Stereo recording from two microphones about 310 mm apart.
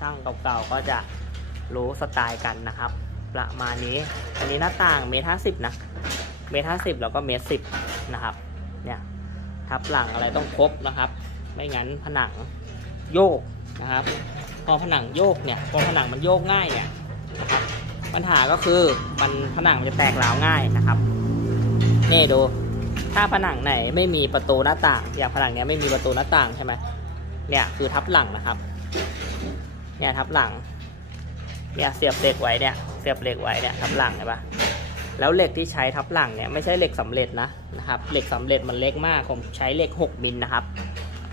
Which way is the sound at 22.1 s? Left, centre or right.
Centre.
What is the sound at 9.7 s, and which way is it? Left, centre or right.
Speech, centre.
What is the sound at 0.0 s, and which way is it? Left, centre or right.
Speech, centre.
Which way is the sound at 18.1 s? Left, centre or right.
Centre.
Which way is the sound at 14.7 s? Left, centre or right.
Centre.